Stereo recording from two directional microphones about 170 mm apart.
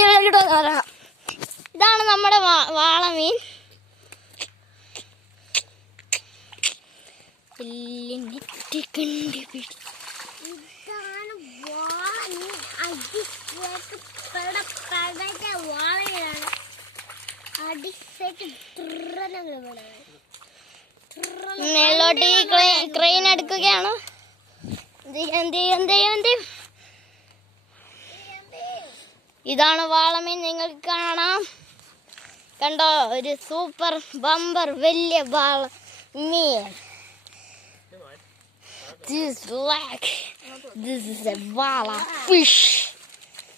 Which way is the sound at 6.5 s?
5° right (ahead or behind).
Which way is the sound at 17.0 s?
10° left (ahead or behind).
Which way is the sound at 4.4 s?
10° left (ahead or behind).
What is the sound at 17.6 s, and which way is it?
A child's voice, 65° left (ahead or behind).